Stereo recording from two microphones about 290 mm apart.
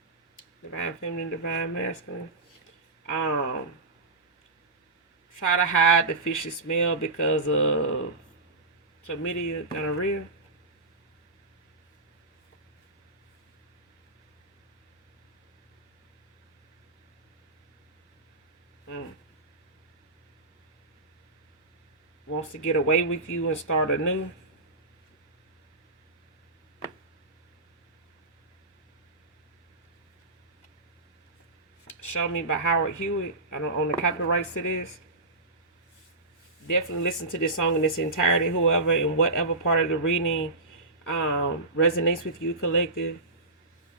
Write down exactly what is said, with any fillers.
divine feminine, divine masculine. Um, try to hide the fishy smell because of chlamydia, gonorrhea. Mm. Wants to get away with you and start anew. Show Me by Howard Hewitt. I don't own the copyrights to this. Definitely listen to this song in its entirety, whoever and whatever part of the reading um, resonates with you, collective.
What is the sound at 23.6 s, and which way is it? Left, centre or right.
Speech, left.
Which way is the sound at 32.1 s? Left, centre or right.
Left.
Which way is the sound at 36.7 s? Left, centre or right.
Left.